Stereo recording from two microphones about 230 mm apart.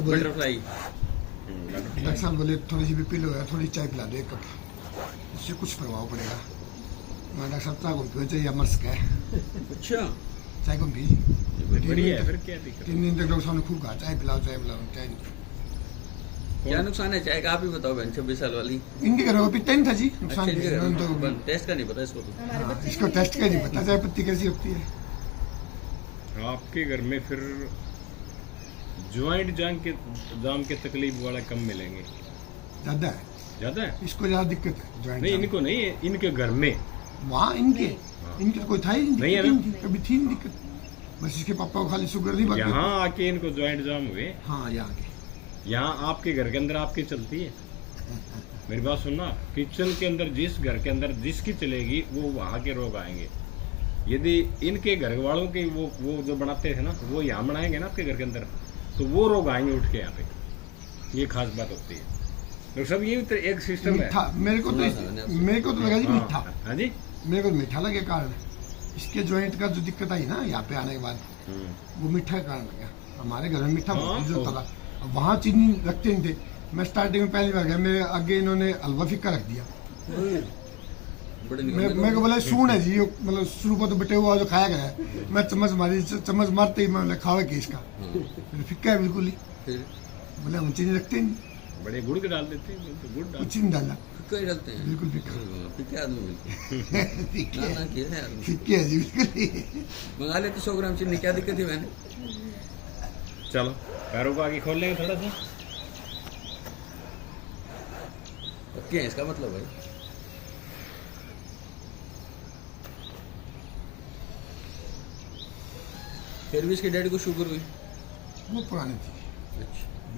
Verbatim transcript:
Butterfly doctor साहब बोले थोड़ी सी बीपी लो है, थोड़ी चाय पिला दो एक कप, उससे कुछ प्रभाव पड़ेगा। मैं डॉक्टर साहब चाय को पीना चाहिए, मर्स्क है। अच्छा चाय को पी, बढ़िया है। फिर क्या दिक्कत? तीन दिन तक डॉक्टर साहब ने खूब कहा चाय पिलाओ चाय पिलाओ चाय। क्या नुकसान है चाय का, आप ही बताओ बहन। छब्बीस साल वाली इनके घर में पिता नहीं था जी, नुकसान तो टेस्ट का नहीं पता इसको, इसको टेस्ट का नहीं पता चाय पत्ती कैसी होती है। आपके घर में फिर ज्वाइंट जाम के जाम के तकलीफ वाला कम मिलेंगे, ज्यादा है ज्यादा है इसको ज्यादा दिक्कत है। ज्वाइंट नहीं इनको नहीं है, इनके घर में वहाँ इनके इनके कोई था ही नहीं है, कभी थी नहीं दिक्कत, बस इसके पापा को खाली शुगर नहीं। यहाँ आके इनको ज्वाइंट जाम हुए। हाँ यहाँ के यहाँ आपके घर के अंदर आपकी चलती है। मेरी बात सुनना, किचन के अंदर जिस घर के अंदर जिसकी चलेगी वो वहाँ के रोग आएंगे। यदि इनके घर वालों के वो वो जो बनाते हैं ना वो यहाँ बनाएंगे ना आपके घर के अंदर, तो वो रोग आएंगे उठ के यहाँ पे। ये खास बात होती है डॉक्टर साहब, ये एक सिस्टम है। मेरे को तो मेरे को तो लगा जी मीठा। हाँ जी मेरे को मीठा लगे कारण इसके ज्वाइंट का जो दिक्कत आई ना यहाँ पे आने के बाद वो मीठा के कारण लगा। हमारे घर में मीठा बहुत था, वहाँ चीनी रखते नहीं थे। मैं स्टार्टिंग में पहली बार गया, मेरे आगे इन्होंने हलवा फिक्का रख दिया। मेरे को बोला सून है जी, मतलब शुरू को तो बटे हुआ जो खाया गया। मैं चम्मच मारी, चम्मच मारते ही मैं खावा के इसका फिक्का है बिल्कुल ही। बोले हम चीनी रखते नहीं, बड़े गुड़ के डाल देते हैं, गुड़ डाल कुछ नहीं डाला, फिक्का ही डालते हैं बिल्कुल फिक्का। फिक्का आदमी फिक्के है जी बिल्कुल। मंगा लेते सौ ग्राम चीनी, क्या दिक्कत है मैंने। चलो पैरों को आगे खोल लेंगे थोड़ा सा, ओके है इसका मतलब भाई। फिर भी इसके डैडी को शुगर हुई, वो पुरानी थी। अच्छा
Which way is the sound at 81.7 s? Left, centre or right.
Right.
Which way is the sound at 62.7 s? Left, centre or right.
Centre.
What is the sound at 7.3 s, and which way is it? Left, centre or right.
Speech, right.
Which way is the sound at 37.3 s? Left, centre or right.
Right.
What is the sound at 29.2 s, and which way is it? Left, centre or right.
Speech, centre.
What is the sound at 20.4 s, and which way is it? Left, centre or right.
Speech, right.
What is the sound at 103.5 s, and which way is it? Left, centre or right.
Speech, centre.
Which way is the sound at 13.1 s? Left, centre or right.
Right.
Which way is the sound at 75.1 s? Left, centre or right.
Right.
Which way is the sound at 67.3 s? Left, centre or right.
Right.